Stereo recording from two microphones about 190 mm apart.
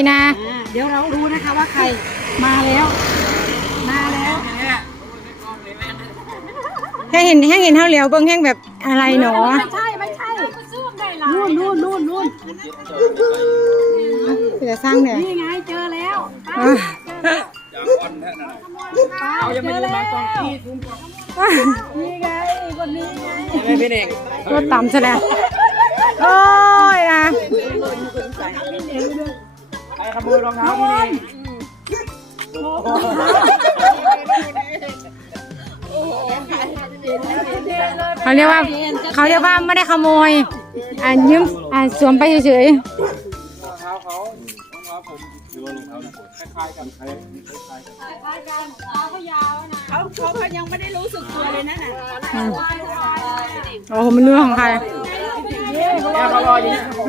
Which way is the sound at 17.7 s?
55° right (ahead or behind).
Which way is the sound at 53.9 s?
Centre (ahead or behind).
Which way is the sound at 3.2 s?
50° left (ahead or behind).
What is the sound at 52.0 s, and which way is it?
Speech, 5° left (ahead or behind).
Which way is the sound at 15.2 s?
10° right (ahead or behind).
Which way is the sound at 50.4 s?
65° right (ahead or behind).